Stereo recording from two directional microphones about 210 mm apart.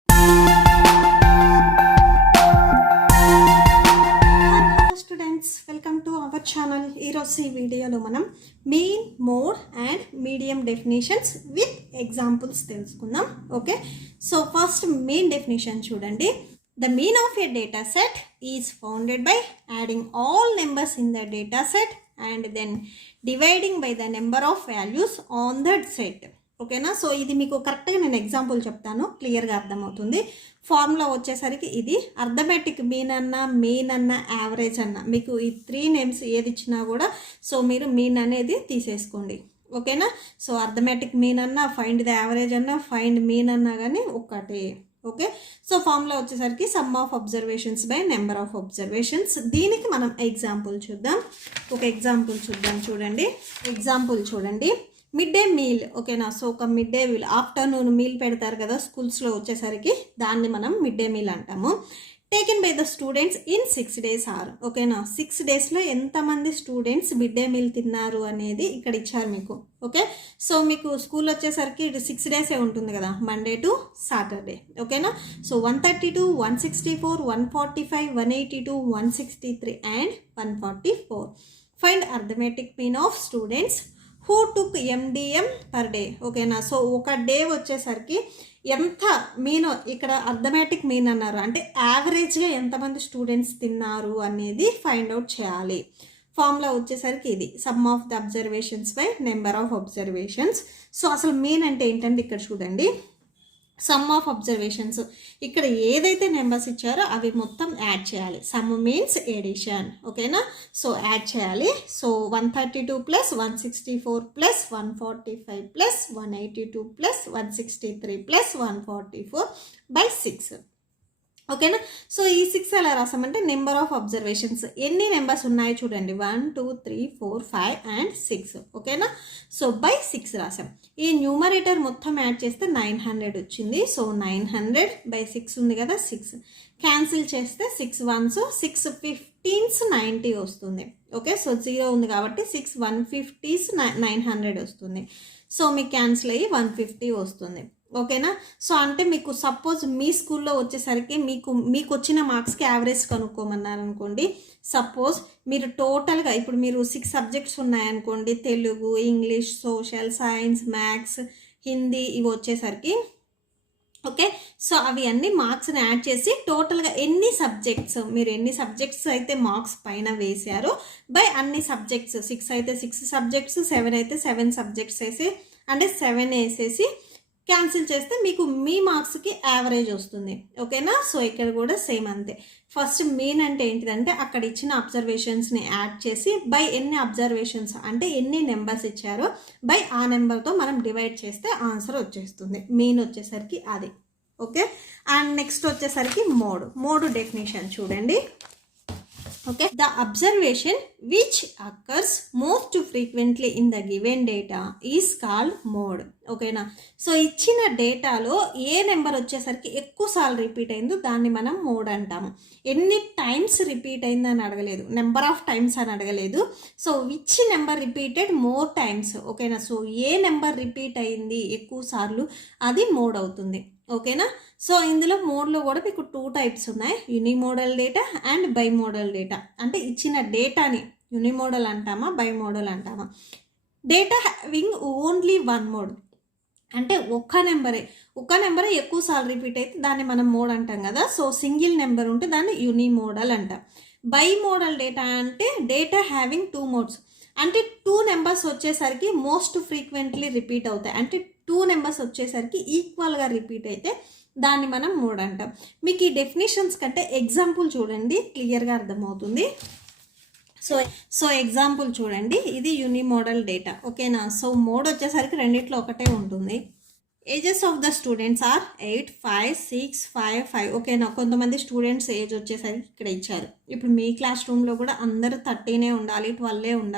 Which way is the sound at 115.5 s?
20° right (ahead or behind).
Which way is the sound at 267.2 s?
35° right (ahead or behind).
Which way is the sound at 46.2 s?
25° right (ahead or behind).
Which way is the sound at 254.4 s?
20° right (ahead or behind).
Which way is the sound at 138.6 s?
25° right (ahead or behind).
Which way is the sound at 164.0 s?
25° right (ahead or behind).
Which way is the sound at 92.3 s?
25° right (ahead or behind).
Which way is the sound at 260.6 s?
30° right (ahead or behind).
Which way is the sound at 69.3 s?
25° right (ahead or behind).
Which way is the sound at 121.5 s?
20° right (ahead or behind).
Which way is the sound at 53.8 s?
15° right (ahead or behind).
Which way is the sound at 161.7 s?
25° right (ahead or behind).